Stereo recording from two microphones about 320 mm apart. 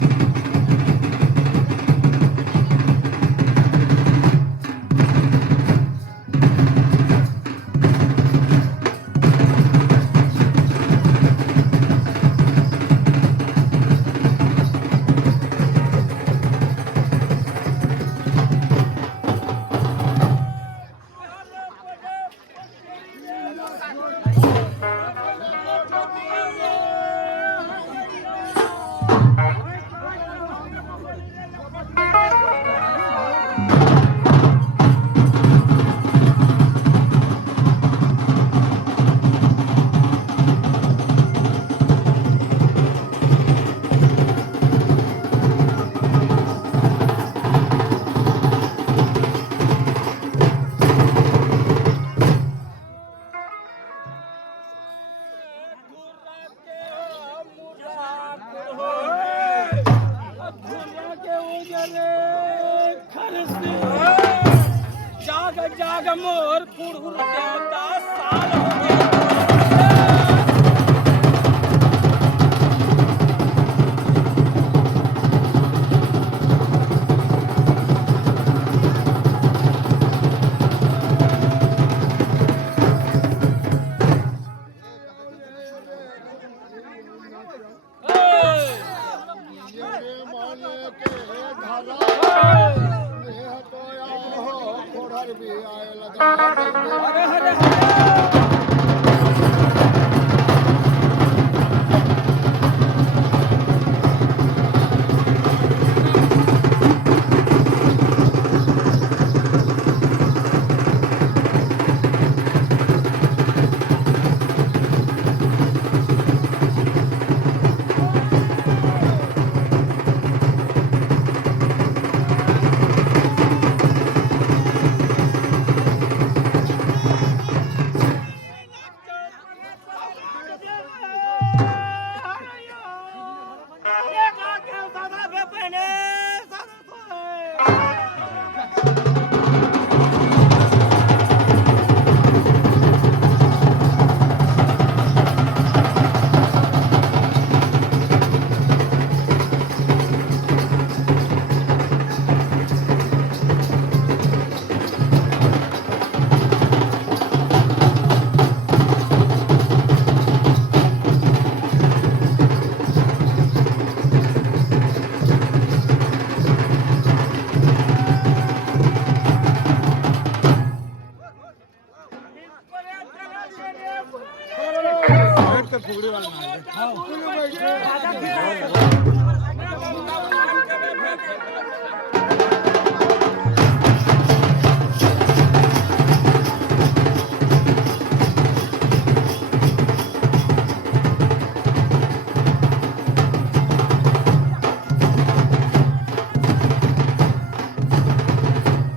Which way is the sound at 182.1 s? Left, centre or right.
Right.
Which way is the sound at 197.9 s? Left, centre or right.
Right.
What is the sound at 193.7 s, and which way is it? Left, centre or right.
Music, right.